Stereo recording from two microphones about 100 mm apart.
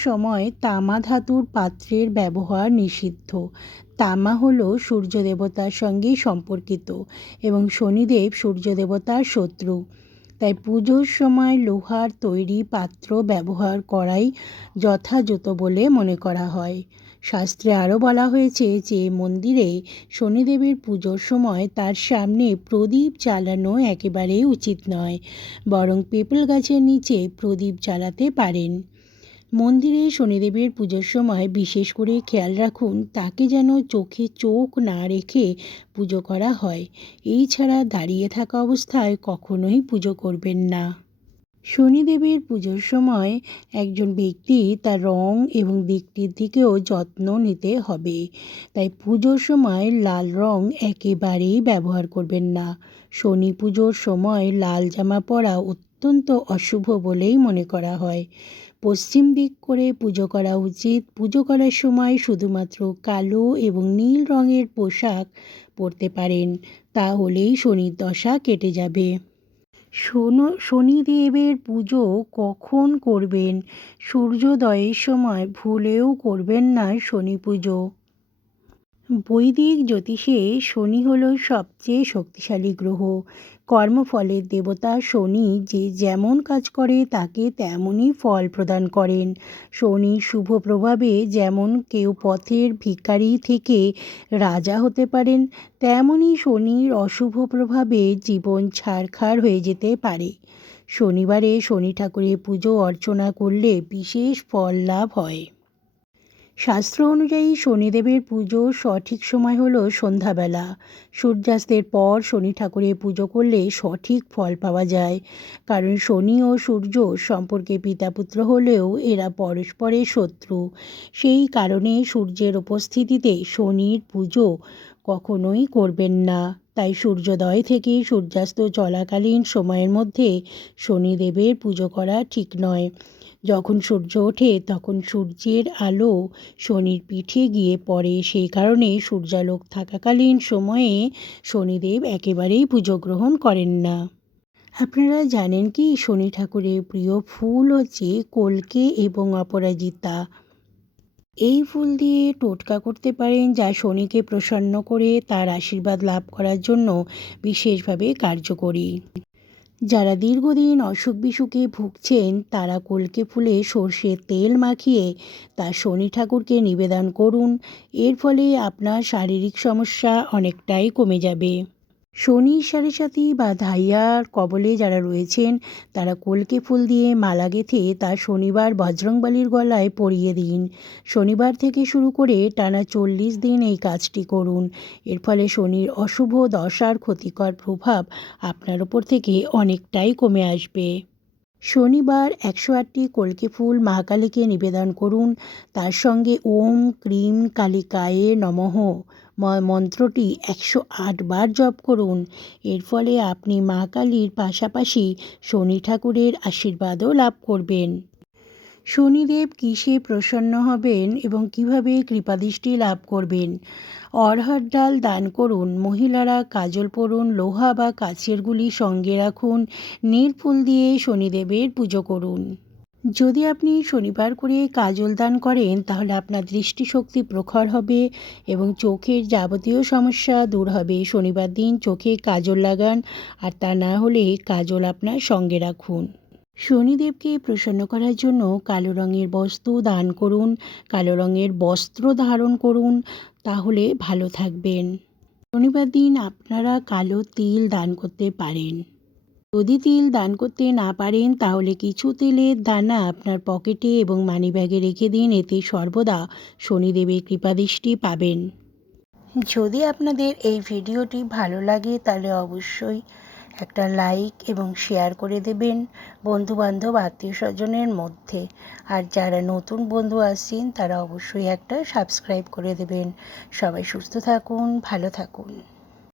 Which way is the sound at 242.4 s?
35° left (ahead or behind).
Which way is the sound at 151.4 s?
35° left (ahead or behind).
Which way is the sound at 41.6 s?
35° left (ahead or behind).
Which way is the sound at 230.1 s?
45° left (ahead or behind).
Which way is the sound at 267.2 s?
15° left (ahead or behind).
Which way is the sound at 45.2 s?
20° left (ahead or behind).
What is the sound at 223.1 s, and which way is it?
Speech, 35° left (ahead or behind).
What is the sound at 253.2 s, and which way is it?
Speech, 45° left (ahead or behind).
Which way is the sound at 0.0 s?
25° left (ahead or behind).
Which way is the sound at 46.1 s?
35° left (ahead or behind).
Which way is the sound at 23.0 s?
50° left (ahead or behind).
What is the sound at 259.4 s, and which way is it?
Speech, 10° left (ahead or behind).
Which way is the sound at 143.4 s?
45° left (ahead or behind).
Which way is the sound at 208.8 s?
35° left (ahead or behind).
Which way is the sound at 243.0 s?
55° left (ahead or behind).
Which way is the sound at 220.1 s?
45° left (ahead or behind).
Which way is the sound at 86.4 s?
20° left (ahead or behind).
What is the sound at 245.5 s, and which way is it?
Speech, 45° left (ahead or behind).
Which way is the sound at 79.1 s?
25° left (ahead or behind).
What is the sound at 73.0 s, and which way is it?
Speech, 25° left (ahead or behind).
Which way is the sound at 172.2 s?
30° left (ahead or behind).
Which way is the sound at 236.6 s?
40° left (ahead or behind).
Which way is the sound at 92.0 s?
25° left (ahead or behind).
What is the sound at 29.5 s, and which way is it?
Speech, 40° left (ahead or behind).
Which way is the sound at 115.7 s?
30° left (ahead or behind).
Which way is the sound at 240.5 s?
50° left (ahead or behind).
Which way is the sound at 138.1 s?
45° left (ahead or behind).